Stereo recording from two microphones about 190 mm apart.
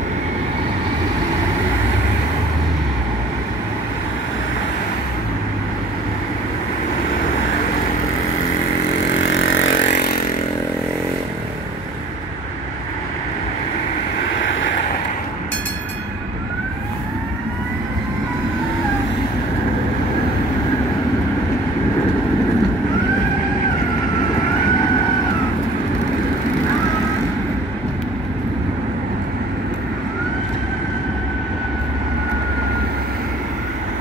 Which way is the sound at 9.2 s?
85° left.